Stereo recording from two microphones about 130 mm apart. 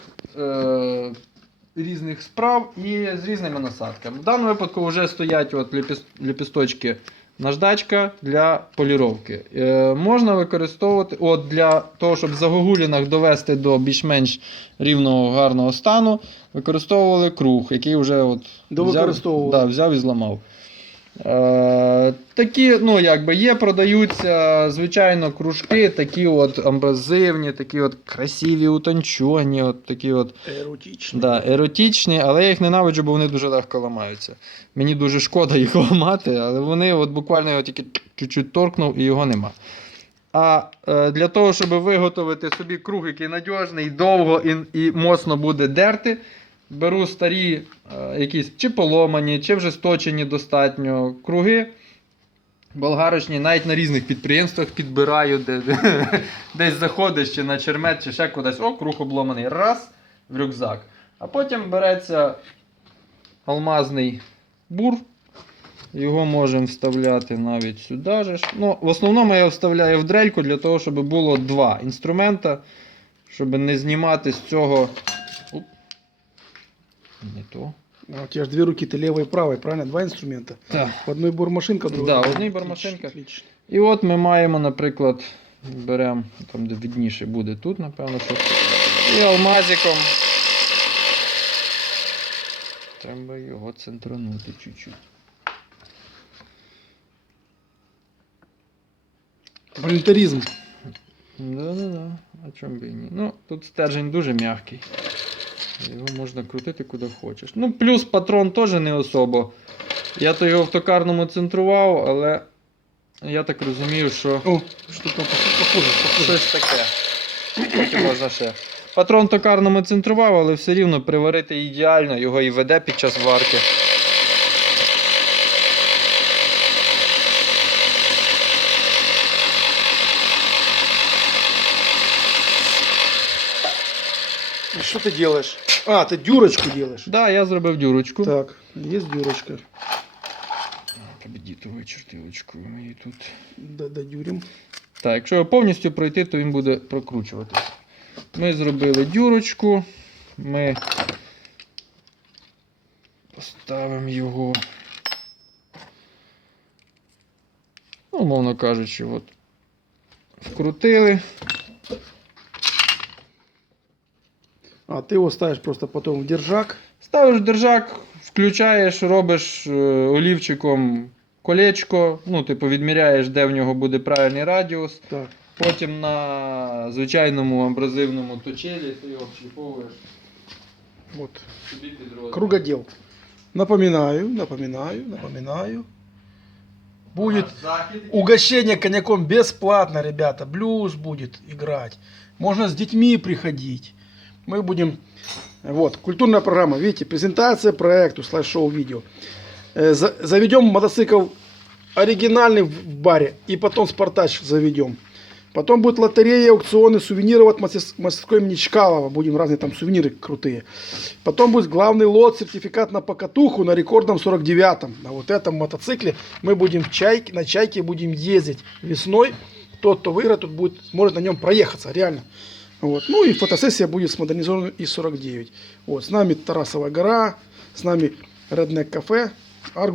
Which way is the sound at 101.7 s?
55° right (ahead or behind).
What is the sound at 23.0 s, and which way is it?
Speech, 85° right.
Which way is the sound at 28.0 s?
40° right (ahead or behind).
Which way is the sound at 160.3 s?
90° right.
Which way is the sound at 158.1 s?
90° right.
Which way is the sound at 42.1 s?
35° right (ahead or behind).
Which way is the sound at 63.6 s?
40° right (ahead or behind).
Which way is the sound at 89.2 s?
90° right.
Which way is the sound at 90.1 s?
65° left (ahead or behind).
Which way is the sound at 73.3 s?
90° right.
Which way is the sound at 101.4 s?
80° right.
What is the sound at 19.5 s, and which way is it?
Speech, 90° right.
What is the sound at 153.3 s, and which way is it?
Speech, 85° right.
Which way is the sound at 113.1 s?
85° right.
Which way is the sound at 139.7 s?
20° left (ahead or behind).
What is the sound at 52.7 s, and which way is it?
A man's voice, 65° right (ahead or behind).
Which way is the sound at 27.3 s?
20° right (ahead or behind).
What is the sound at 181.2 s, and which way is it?
Speech, 15° right (ahead or behind).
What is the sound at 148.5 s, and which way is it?
Speech, 80° right.